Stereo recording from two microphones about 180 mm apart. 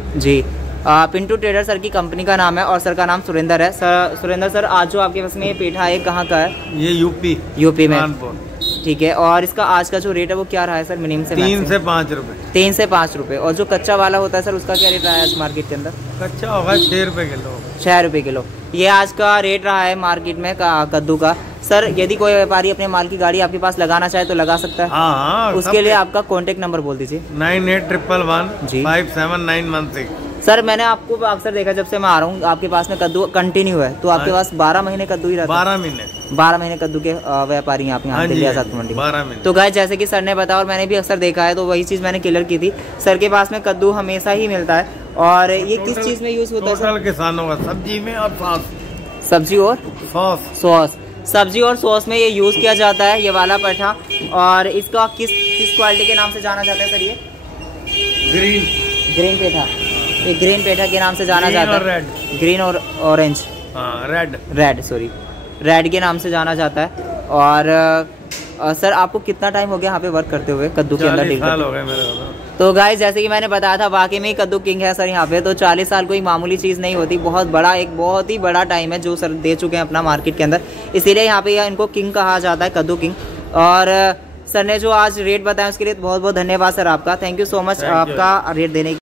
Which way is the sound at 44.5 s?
10° right (ahead or behind).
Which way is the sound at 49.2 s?
10° right (ahead or behind).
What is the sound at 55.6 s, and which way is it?
A woman's voice, 10° right (ahead or behind).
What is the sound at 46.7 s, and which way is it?
A man's voice, 10° right (ahead or behind).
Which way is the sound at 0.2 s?
5° right (ahead or behind).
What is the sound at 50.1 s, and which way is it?
Speech, 10° left (ahead or behind).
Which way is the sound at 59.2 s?
20° right (ahead or behind).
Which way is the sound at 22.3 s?
10° right (ahead or behind).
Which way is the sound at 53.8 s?
5° left (ahead or behind).